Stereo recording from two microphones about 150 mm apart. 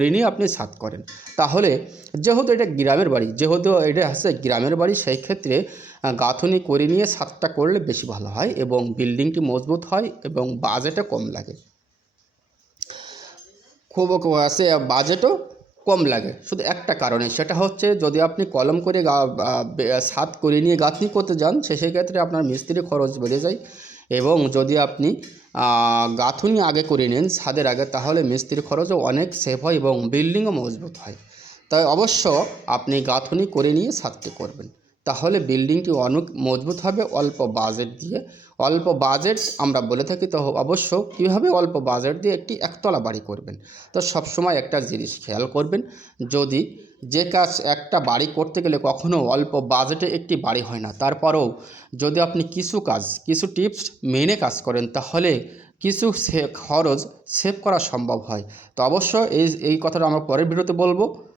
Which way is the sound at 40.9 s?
15° right (ahead or behind).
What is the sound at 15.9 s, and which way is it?
Speech, 10° right (ahead or behind).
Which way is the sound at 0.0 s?
5° right (ahead or behind).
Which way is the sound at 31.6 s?
20° right (ahead or behind).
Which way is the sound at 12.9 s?
30° right (ahead or behind).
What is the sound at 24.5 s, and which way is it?
Speech, 20° right (ahead or behind).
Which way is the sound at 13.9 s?
20° right (ahead or behind).